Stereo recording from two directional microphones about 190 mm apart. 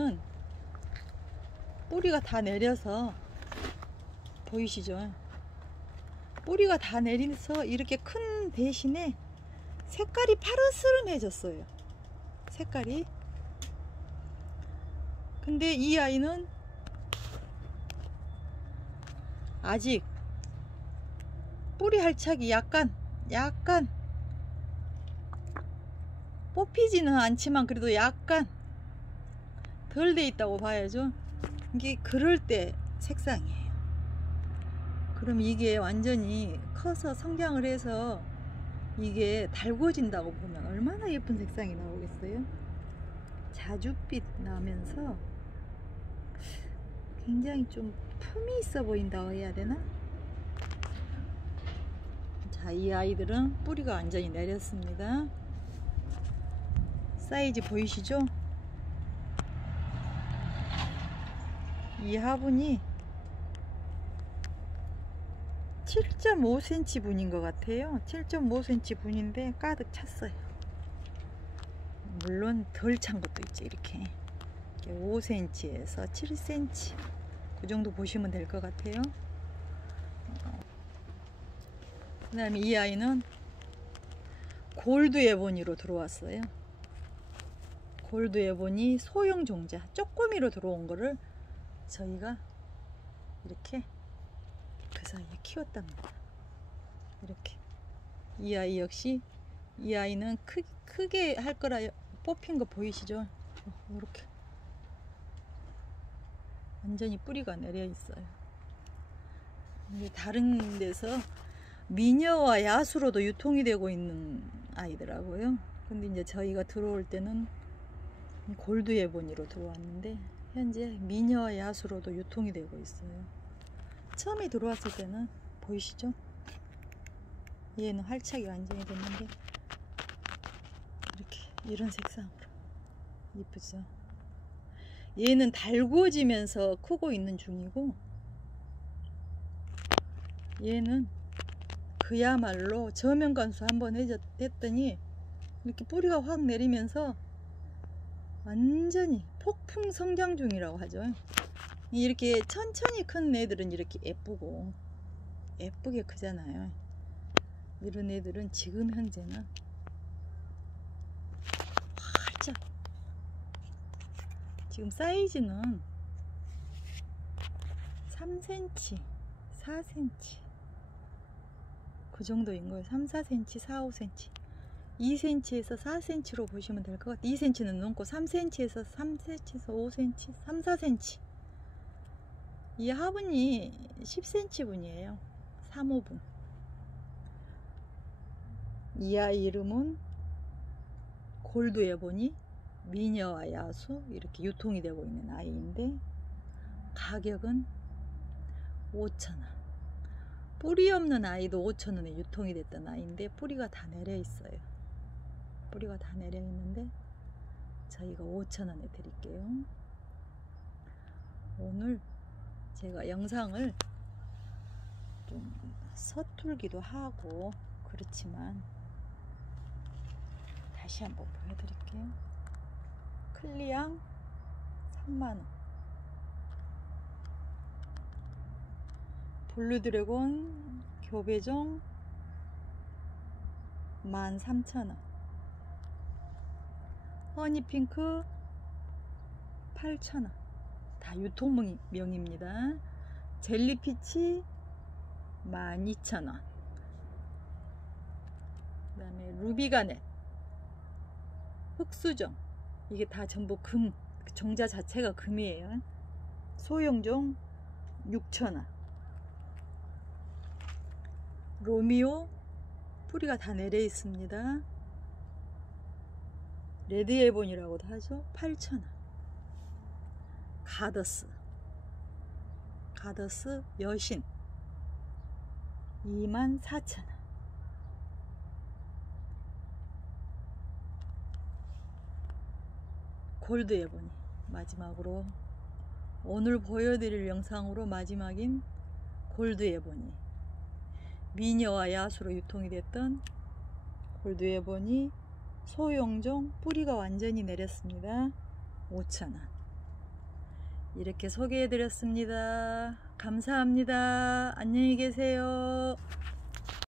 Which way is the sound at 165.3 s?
5° left (ahead or behind).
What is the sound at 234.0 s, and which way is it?
A woman's voice, 10° left (ahead or behind).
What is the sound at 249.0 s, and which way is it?
Speech, 5° left (ahead or behind).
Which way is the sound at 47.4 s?
5° right (ahead or behind).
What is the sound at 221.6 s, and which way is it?
Speech, 5° left (ahead or behind).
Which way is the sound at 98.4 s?
Centre (ahead or behind).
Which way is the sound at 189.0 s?
15° left (ahead or behind).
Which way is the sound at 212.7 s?
Centre (ahead or behind).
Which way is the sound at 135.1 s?
Centre (ahead or behind).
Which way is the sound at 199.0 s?
Centre (ahead or behind).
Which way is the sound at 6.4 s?
Centre (ahead or behind).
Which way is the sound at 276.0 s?
10° left (ahead or behind).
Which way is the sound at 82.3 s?
Centre (ahead or behind).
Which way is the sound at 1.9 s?
Centre (ahead or behind).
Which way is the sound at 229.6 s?
5° left (ahead or behind).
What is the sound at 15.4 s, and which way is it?
Speech, centre (ahead or behind).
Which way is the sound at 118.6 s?
5° left (ahead or behind).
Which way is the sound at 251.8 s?
5° left (ahead or behind).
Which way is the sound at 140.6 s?
5° left (ahead or behind).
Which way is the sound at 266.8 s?
5° left (ahead or behind).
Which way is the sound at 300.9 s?
5° right (ahead or behind).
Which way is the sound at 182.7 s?
Centre (ahead or behind).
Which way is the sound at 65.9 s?
Centre (ahead or behind).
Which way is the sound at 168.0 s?
5° left (ahead or behind).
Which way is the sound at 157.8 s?
5° right (ahead or behind).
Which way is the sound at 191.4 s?
15° left (ahead or behind).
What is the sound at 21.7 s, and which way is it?
Speech, centre (ahead or behind).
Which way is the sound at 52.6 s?
10° right (ahead or behind).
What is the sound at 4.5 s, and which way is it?
Speech, centre (ahead or behind).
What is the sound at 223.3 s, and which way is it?
A woman's voice, 10° left (ahead or behind).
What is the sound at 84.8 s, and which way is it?
Speech, centre (ahead or behind).